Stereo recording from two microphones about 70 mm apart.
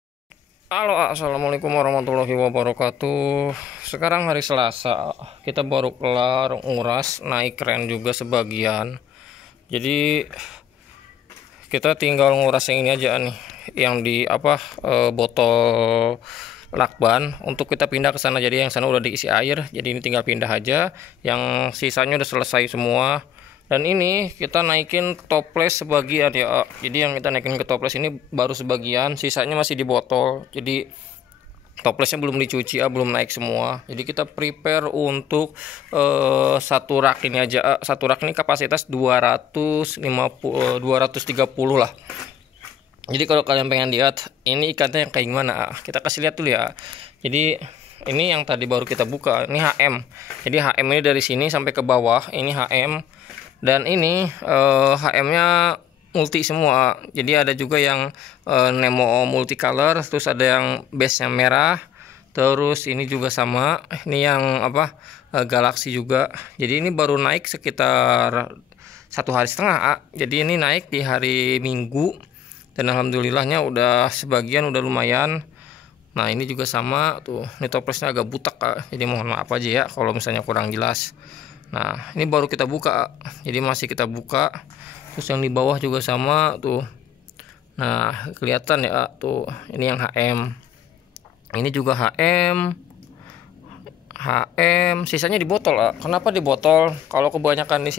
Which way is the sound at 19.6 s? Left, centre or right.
Centre.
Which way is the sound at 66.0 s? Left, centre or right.
Right.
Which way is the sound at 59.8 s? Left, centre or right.
Right.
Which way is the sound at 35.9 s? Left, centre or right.
Centre.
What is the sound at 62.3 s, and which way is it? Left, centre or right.
Speech, right.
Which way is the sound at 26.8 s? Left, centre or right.
Right.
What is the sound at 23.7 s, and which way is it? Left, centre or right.
Speech, right.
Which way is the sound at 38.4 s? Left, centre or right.
Right.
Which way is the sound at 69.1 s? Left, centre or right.
Right.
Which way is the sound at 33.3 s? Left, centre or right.
Right.